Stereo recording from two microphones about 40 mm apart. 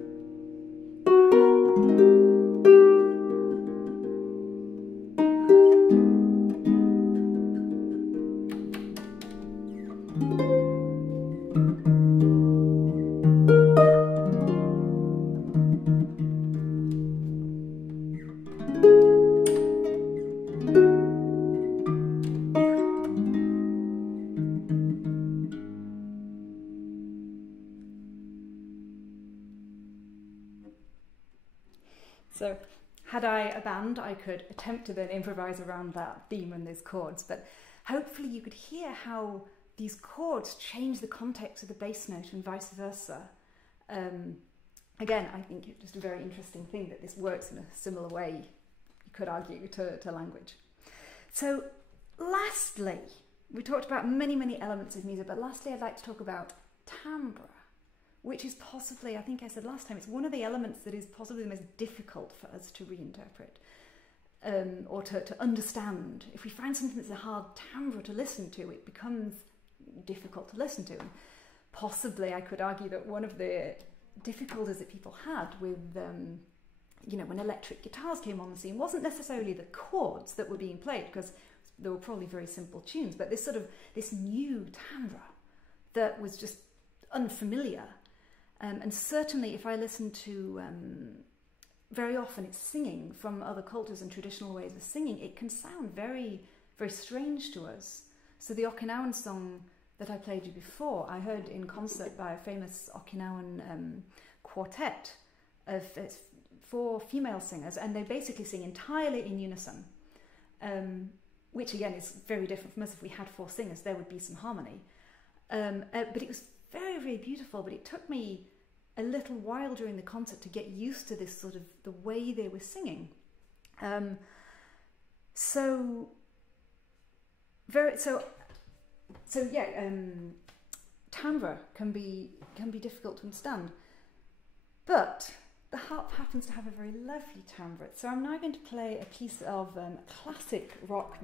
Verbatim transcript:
So had I a band, I could attempt to then improvise around that theme and those chords, but hopefully you could hear how these chords change the context of the bass note and vice versa. Um, again, I think it's just a very interesting thing that this works in a similar way, you could argue, to, to language. So lastly, we talked about many, many elements of music, but lastly I'd like to talk about timbre, which is possibly, I think I said last time, it's one of the elements that is possibly the most difficult for us to reinterpret um, or to, to understand. If we find something that's a hard timbre to listen to, it becomes difficult to listen to. And possibly, I could argue that one of the difficulties that people had with, um, you know, when electric guitars came on the scene wasn't necessarily the chords that were being played, because they were probably very simple tunes, but this sort of, this new timbre that was just unfamiliar. Um, and certainly if I listen to, um, very often it's singing from other cultures and traditional ways of singing, it can sound very, very strange to us. So the Okinawan song that I played you before, I heard in concert by a famous Okinawan um, quartet of it's four female singers, and they basically sing entirely in unison, um, which again is very different from us. If we had four singers, there would be some harmony. Um, uh, but it was very, very beautiful, but it took me a little while during the concert to get used to this sort of, the way they were singing. Um, so, very, so, so yeah, um, timbre can be, can be difficult to understand, but the harp happens to have a very lovely timbre. So I'm now going to play a piece of um, classic rock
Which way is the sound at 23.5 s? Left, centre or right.
Centre.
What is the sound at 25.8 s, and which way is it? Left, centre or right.
Music, centre.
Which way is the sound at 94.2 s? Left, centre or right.
Left.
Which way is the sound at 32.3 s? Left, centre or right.
Left.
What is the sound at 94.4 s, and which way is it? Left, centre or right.
A woman's voice, left.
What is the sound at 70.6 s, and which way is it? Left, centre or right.
A woman's voice, left.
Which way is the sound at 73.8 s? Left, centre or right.
Left.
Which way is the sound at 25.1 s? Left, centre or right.
Centre.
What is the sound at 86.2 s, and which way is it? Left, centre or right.
A woman's voice, left.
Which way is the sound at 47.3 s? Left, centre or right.
Left.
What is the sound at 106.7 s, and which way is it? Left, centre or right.
A woman's voice, left.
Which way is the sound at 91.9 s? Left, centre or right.
Left.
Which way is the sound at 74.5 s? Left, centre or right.
Left.